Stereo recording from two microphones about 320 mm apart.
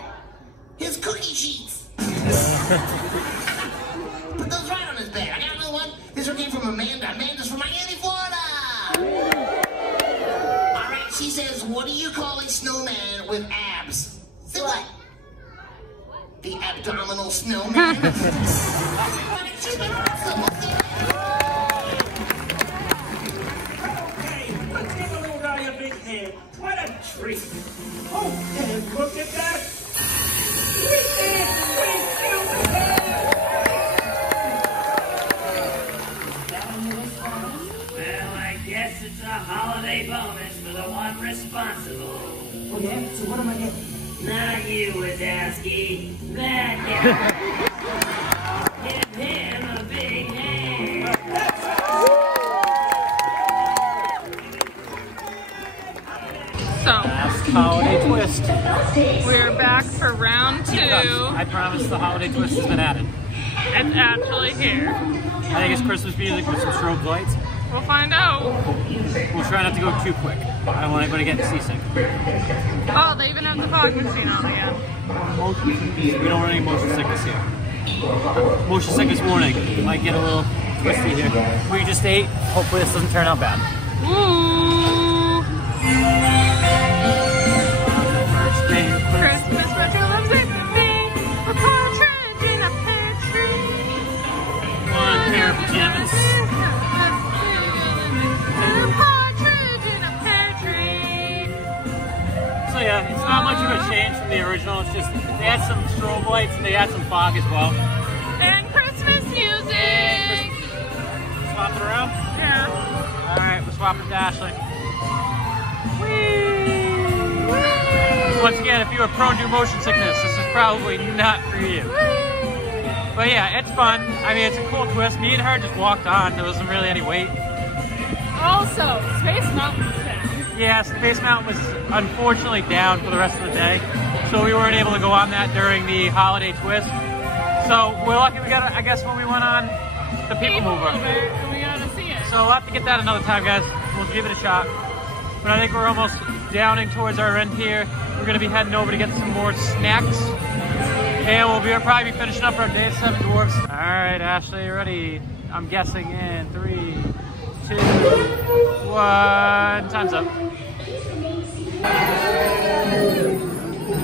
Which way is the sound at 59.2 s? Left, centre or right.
Centre.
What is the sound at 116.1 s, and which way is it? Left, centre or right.
Cat, centre.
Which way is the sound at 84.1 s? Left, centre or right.
Centre.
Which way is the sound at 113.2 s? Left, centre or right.
Centre.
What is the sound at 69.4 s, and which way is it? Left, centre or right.
Speech, centre.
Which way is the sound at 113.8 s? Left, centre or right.
Centre.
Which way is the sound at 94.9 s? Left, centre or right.
Centre.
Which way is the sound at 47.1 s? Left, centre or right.
Left.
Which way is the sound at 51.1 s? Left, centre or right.
Left.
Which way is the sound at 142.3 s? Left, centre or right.
Centre.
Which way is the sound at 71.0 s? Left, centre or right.
Centre.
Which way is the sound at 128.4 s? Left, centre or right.
Centre.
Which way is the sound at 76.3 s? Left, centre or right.
Centre.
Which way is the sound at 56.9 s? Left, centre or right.
Centre.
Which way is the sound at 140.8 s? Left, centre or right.
Centre.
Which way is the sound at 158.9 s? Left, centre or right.
Centre.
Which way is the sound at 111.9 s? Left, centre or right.
Centre.